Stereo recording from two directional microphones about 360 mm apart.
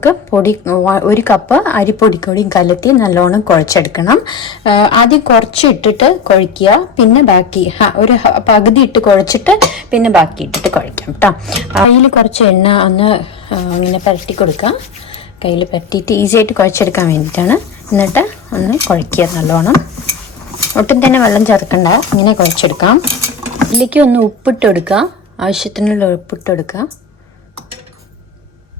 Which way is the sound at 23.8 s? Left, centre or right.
Centre.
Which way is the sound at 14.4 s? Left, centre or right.
Centre.